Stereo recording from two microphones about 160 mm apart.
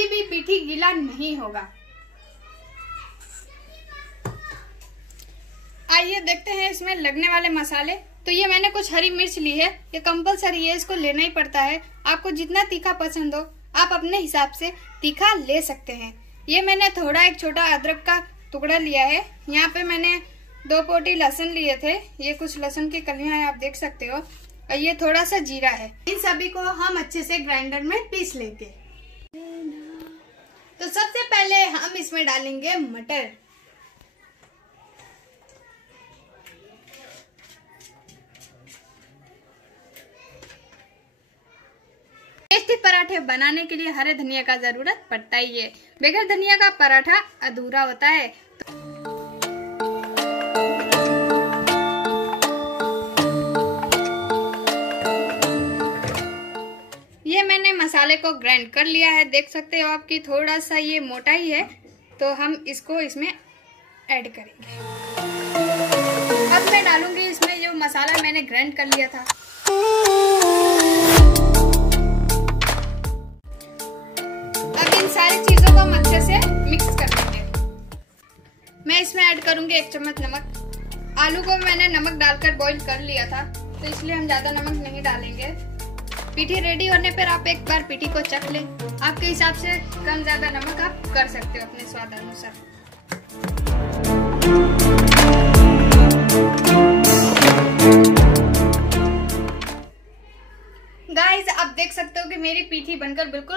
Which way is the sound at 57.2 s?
60° right (ahead or behind).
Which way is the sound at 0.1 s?
15° right (ahead or behind).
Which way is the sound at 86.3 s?
50° right (ahead or behind).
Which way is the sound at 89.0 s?
40° right (ahead or behind).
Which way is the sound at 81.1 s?
55° right (ahead or behind).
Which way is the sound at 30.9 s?
25° right (ahead or behind).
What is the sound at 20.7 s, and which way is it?
Speech, 65° right (ahead or behind).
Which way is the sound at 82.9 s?
65° right (ahead or behind).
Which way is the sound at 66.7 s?
90° right.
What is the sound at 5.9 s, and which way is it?
A woman's voice, 65° right (ahead or behind).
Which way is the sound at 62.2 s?
65° right (ahead or behind).